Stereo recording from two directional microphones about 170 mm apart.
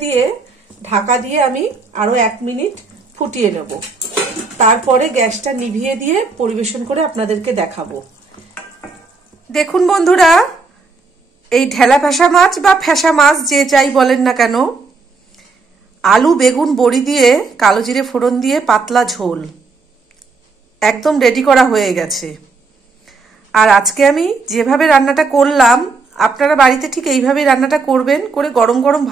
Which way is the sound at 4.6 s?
45° right (ahead or behind).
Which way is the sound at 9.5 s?
Centre (ahead or behind).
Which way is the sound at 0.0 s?
40° right (ahead or behind).